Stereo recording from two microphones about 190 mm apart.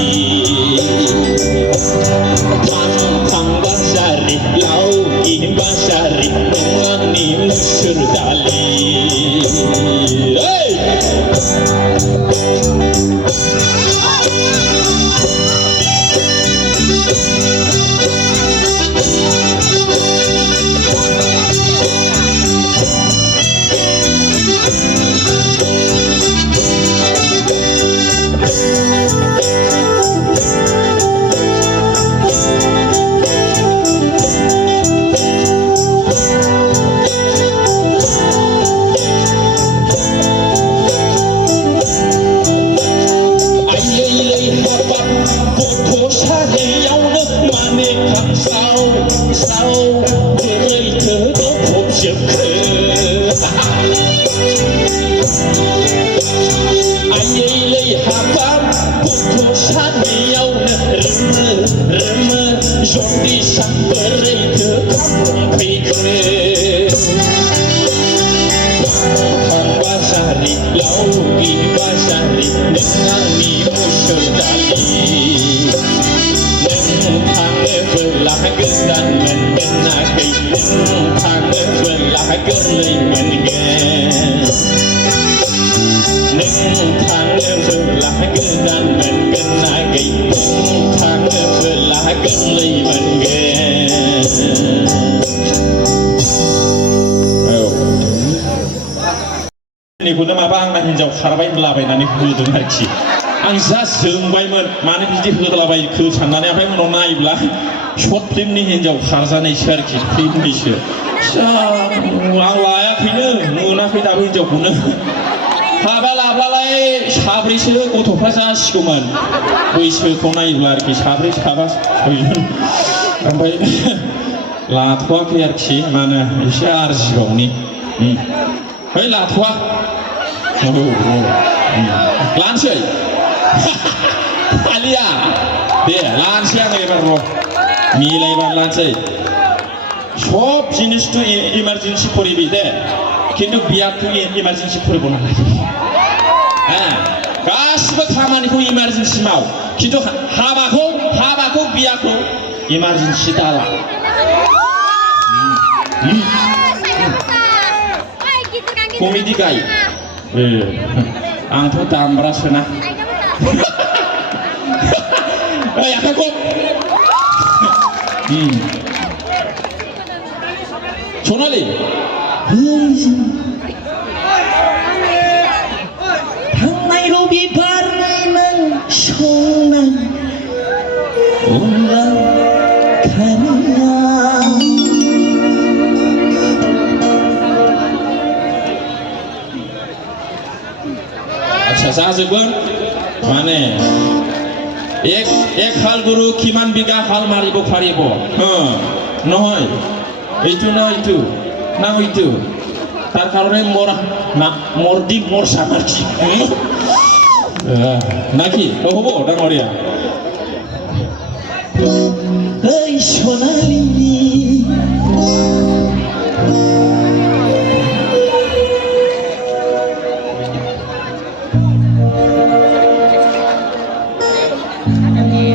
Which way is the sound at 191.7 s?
40° right (ahead or behind).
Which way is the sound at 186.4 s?
45° right (ahead or behind).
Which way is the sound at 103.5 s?
40° right (ahead or behind).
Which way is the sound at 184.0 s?
45° right (ahead or behind).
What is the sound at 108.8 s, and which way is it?
A man's voice, 45° right (ahead or behind).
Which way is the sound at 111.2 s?
45° right (ahead or behind).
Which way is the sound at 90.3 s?
45° right (ahead or behind).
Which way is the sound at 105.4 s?
45° right (ahead or behind).